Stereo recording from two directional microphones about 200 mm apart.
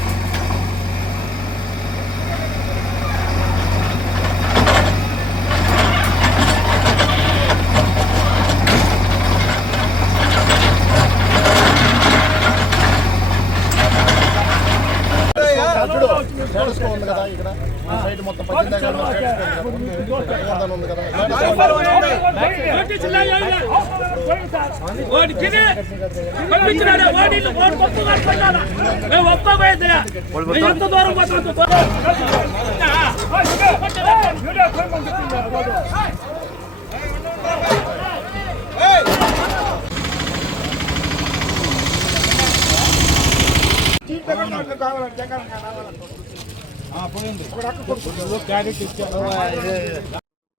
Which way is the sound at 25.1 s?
55° right (ahead or behind).